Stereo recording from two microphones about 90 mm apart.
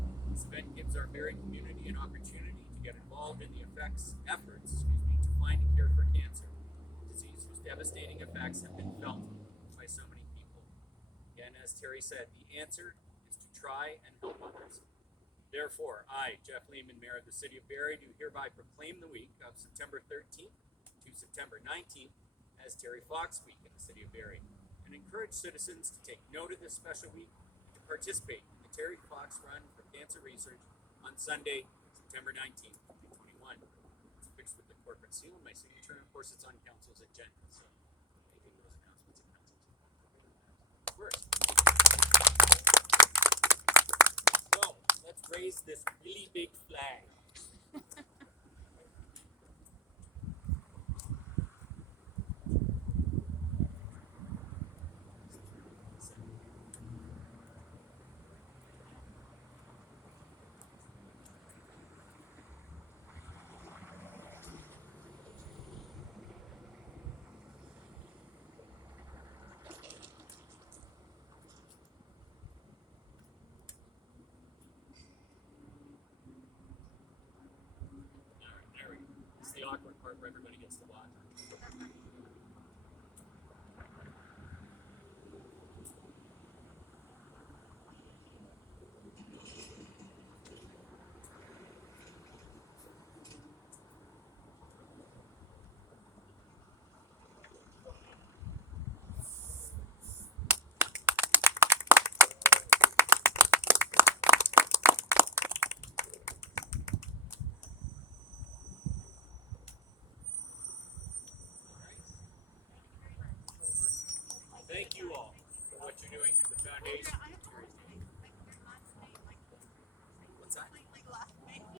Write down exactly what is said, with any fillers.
this event gives our Barrie community an opportunity to get involved in the effects, efforts, excuse me, to find a cure for cancer, a disease whose devastating effects have been felt by so many people. Again, as Terry said, the answer is to try and help others. Therefore, I, Jeff Lehman, Mayor of the City of Barrie, do hereby proclaim the week of September thirteenth to September nineteenth as Terry Fox Week in the City of Barrie, and encourage citizens to take note of this special week and to participate in the Terry Fox Run for Cancer Research on Sunday, September nineteenth, twenty twenty-one. It's fixed with the corporate seal and my signature, and of course it's on Council's agenda. So, making those announcements at Council's agenda. First. So, let's raise this really big flag. The awkward part where everybody gets to watch. Thank you all for what you're doing for the foundation. What's that?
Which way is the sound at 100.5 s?
20° right (ahead or behind).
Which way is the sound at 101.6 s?
25° right (ahead or behind).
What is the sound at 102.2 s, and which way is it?
Clapping, 30° right (ahead or behind).